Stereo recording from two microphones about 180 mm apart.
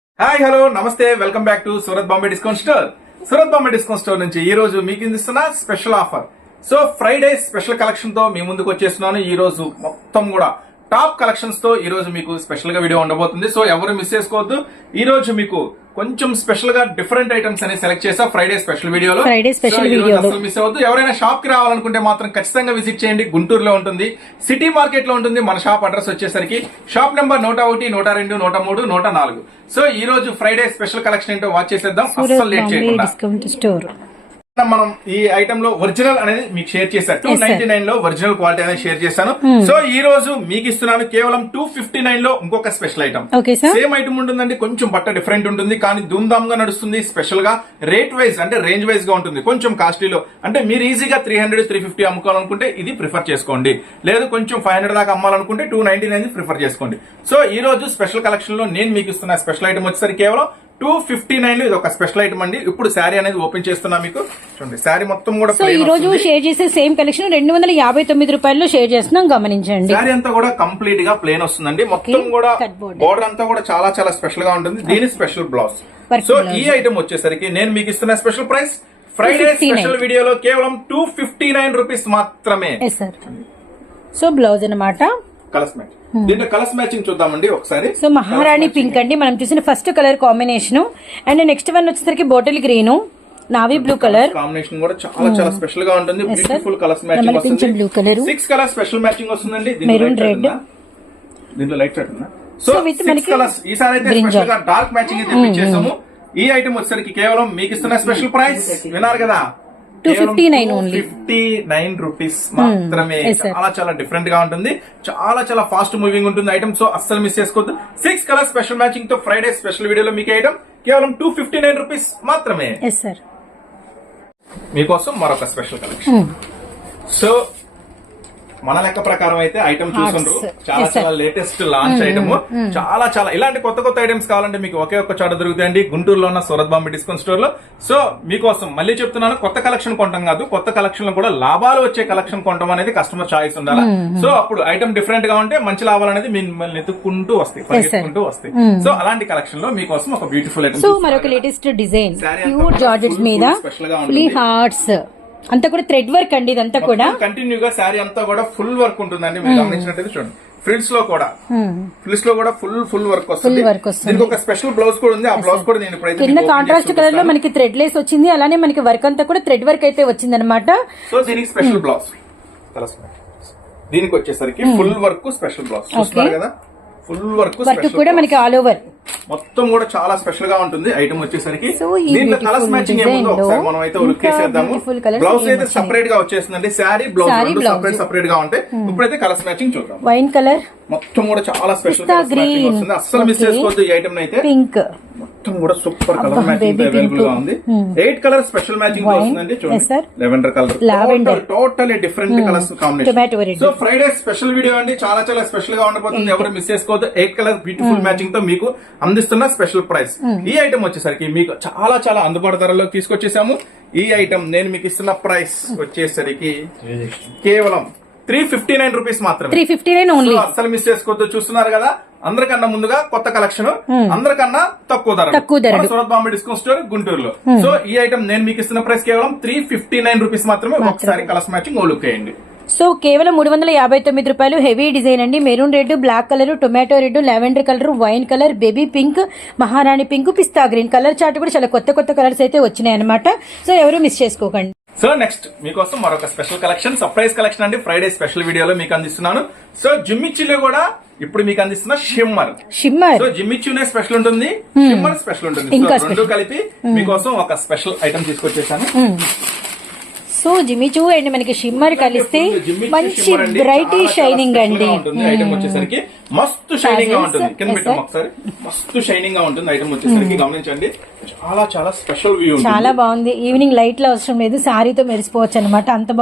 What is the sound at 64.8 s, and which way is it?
A man's voice, centre (ahead or behind).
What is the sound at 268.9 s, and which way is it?
Speech, 45° left (ahead or behind).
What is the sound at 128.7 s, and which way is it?
Speech, 25° left (ahead or behind).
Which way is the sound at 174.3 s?
10° left (ahead or behind).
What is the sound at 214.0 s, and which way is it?
A man's voice, 50° right (ahead or behind).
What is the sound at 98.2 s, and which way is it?
Speech, 5° right (ahead or behind).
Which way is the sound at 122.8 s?
Centre (ahead or behind).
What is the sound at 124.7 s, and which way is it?
Speech, centre (ahead or behind).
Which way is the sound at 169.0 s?
10° right (ahead or behind).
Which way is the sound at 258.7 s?
20° left (ahead or behind).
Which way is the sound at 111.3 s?
10° right (ahead or behind).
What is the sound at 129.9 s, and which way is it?
Speech, centre (ahead or behind).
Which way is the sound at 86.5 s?
30° right (ahead or behind).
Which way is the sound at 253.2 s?
5° right (ahead or behind).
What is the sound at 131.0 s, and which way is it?
Speech, 20° left (ahead or behind).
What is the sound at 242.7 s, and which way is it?
Speech, 15° right (ahead or behind).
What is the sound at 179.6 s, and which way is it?
A man's voice, centre (ahead or behind).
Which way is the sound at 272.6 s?
Centre (ahead or behind).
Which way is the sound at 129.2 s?
40° left (ahead or behind).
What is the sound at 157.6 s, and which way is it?
Speech, 35° left (ahead or behind).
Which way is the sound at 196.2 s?
10° right (ahead or behind).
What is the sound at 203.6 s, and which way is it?
Speech, 20° right (ahead or behind).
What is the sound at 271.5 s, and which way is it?
Speech, 30° left (ahead or behind).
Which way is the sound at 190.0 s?
10° right (ahead or behind).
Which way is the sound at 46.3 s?
5° left (ahead or behind).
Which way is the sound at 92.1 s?
Centre (ahead or behind).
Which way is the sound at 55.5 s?
10° right (ahead or behind).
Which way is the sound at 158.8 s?
10° left (ahead or behind).